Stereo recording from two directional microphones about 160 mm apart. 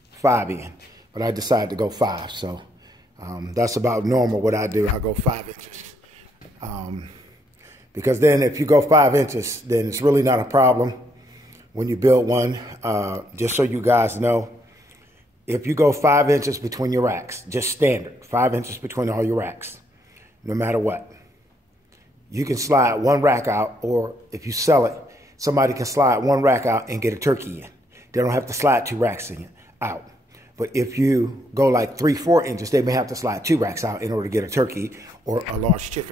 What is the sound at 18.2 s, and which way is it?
Speech, 15° right (ahead or behind).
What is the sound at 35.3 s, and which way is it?
Speech, 50° right (ahead or behind).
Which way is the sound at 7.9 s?
15° right (ahead or behind).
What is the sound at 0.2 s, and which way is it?
A man's voice, 15° right (ahead or behind).